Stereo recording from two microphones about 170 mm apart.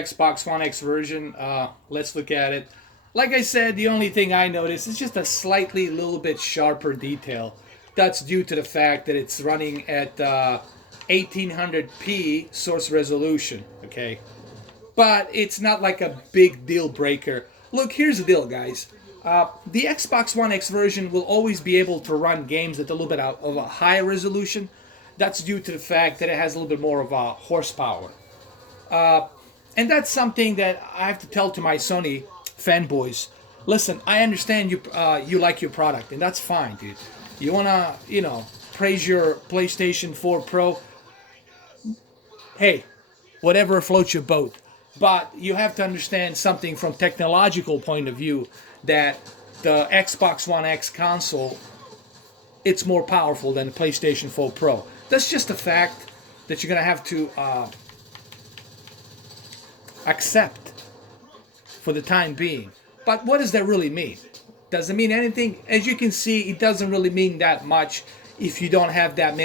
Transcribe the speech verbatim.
Xbox One X version. Uh, let's look at it. Like I said, the only thing I noticed is just a slightly little bit sharper detail. That's due to the fact that it's running at uh, eighteen hundred p source resolution, okay? But it's not like a big deal breaker. Look, here's the deal, guys. Uh, the Xbox One X version will always be able to run games at a little bit of a high resolution. That's due to the fact that it has a little bit more of a horsepower. Uh, and that's something that I have to tell to my Sony fanboys. Listen, I understand you uh, you like your product, and that's fine, dude. You wanna, you know, praise your PlayStation four Pro. Hey, whatever floats your boat. But you have to understand something from technological point of view, that the Xbox One X console, it's more powerful than the PlayStation four Pro. That's just a fact that you're gonna have to uh, accept for the time being. But what does that really mean? Does it mean anything? As you can see, it doesn't really mean that much if you don't have that many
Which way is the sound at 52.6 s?
65° left (ahead or behind).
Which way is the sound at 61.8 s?
55° left (ahead or behind).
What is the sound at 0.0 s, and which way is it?
Speech, 55° left (ahead or behind).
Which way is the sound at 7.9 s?
65° left (ahead or behind).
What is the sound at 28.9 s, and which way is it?
Speech, 70° left (ahead or behind).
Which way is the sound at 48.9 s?
70° left (ahead or behind).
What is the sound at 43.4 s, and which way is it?
Speech, 55° left (ahead or behind).